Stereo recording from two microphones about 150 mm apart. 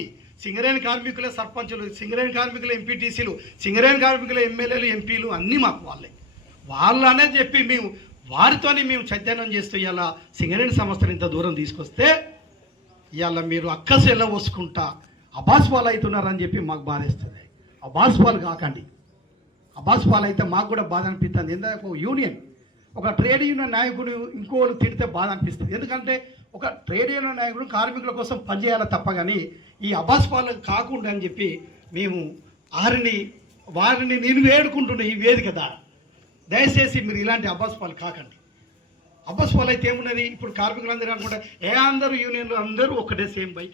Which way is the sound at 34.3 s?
35° right (ahead or behind).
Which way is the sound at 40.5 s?
40° right (ahead or behind).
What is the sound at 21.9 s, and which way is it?
A man's voice, 30° right (ahead or behind).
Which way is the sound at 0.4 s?
30° right (ahead or behind).